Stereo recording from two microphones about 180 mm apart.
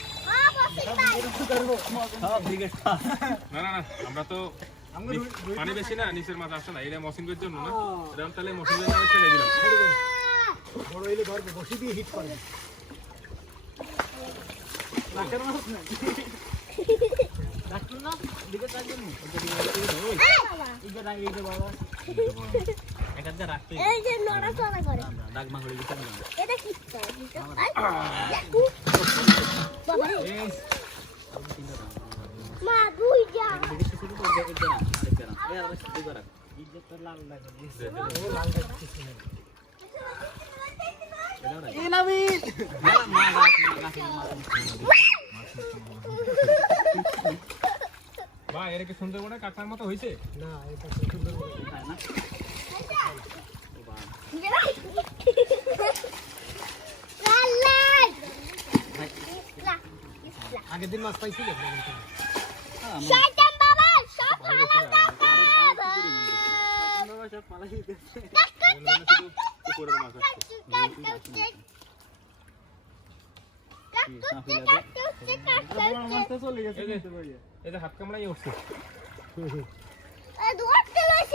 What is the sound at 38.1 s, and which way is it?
Speech, centre (ahead or behind).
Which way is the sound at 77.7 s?
5° left (ahead or behind).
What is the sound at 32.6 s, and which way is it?
A child's voice, 40° left (ahead or behind).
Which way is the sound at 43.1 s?
Centre (ahead or behind).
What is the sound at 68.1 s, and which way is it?
A child's voice, 25° left (ahead or behind).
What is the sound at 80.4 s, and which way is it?
Splash, 55° left (ahead or behind).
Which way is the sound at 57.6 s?
55° left (ahead or behind).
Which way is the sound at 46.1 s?
40° left (ahead or behind).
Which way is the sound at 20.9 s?
5° left (ahead or behind).